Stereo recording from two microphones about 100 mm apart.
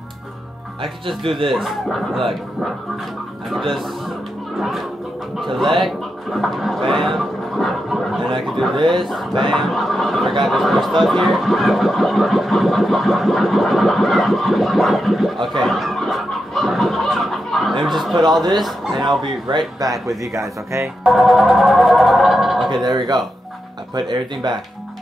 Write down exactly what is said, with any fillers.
I could just do this. Look. I could just select, bam, and I could do this, bam. I forgot there's more stuff here. Okay. Let me just put all this, and I'll be right back with you guys, okay? Okay, there we go. I put everything back.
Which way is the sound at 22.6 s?
45° right (ahead or behind).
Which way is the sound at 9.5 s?
Centre (ahead or behind).